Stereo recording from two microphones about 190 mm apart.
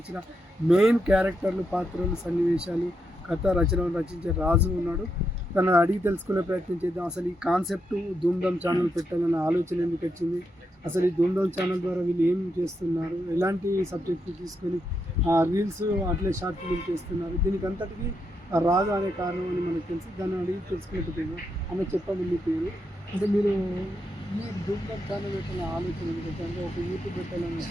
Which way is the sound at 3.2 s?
5° right (ahead or behind).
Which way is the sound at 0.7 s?
5° right (ahead or behind).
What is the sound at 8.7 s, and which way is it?
Speech, 15° right (ahead or behind).